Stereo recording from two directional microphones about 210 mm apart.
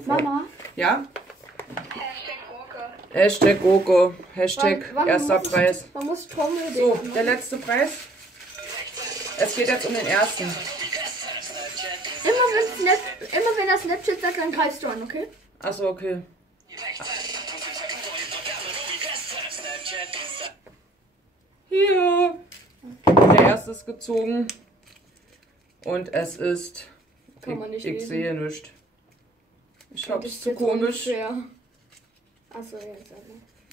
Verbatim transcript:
Mama? Ja? Hashtag Gurke. Hashtag Gurke. Hashtag wann, wann erster muss, Preis. Man muss Trommel. So, der letzte Preis. Es geht jetzt um den ersten. Immer wenn, Snap, immer wenn das Snapchat sagt, dann greifst du an, okay? Achso, okay. Hier. Der erste ist gezogen. Und es ist... Kann man nicht ich lesen. Sehe nichts. Ich hab's zu komisch. Achso, jetzt aber.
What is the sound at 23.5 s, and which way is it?
Speech, 5° left (ahead or behind).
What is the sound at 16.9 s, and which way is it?
Music, 20° right (ahead or behind).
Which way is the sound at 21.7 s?
5° left (ahead or behind).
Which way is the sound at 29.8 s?
5° left (ahead or behind).